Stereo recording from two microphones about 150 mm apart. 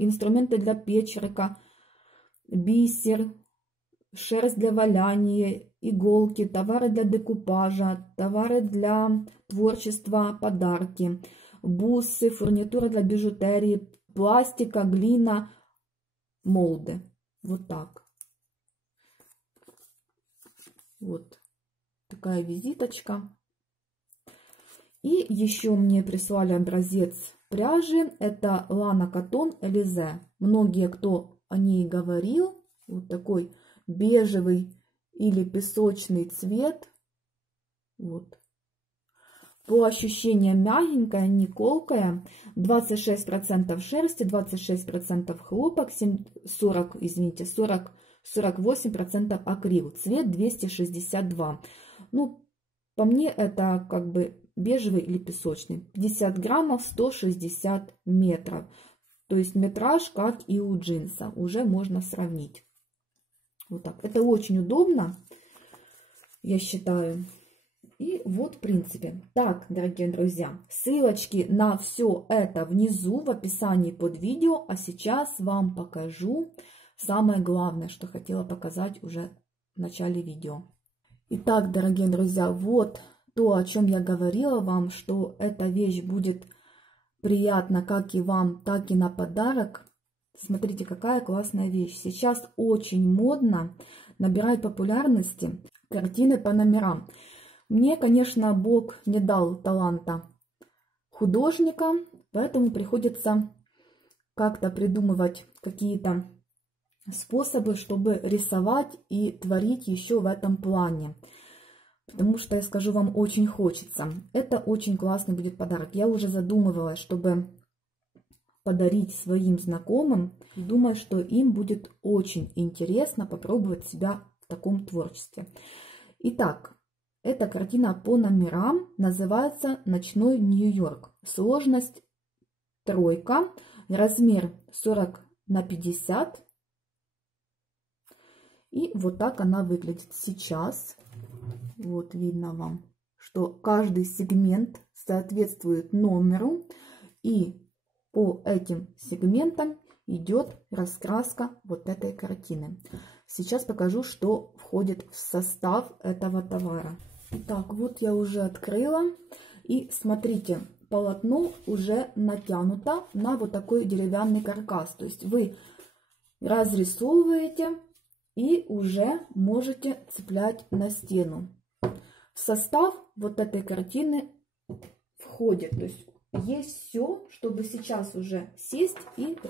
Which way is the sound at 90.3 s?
35° left (ahead or behind).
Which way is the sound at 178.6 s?
40° left (ahead or behind).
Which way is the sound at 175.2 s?
80° left.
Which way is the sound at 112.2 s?
35° left (ahead or behind).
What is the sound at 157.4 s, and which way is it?
Speech, 30° left (ahead or behind).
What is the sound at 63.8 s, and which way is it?
Speech, 45° left (ahead or behind).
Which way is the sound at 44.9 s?
40° left (ahead or behind).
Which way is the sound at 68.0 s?
55° left (ahead or behind).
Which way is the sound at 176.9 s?
60° left (ahead or behind).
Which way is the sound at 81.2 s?
30° left (ahead or behind).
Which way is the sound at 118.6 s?
40° left (ahead or behind).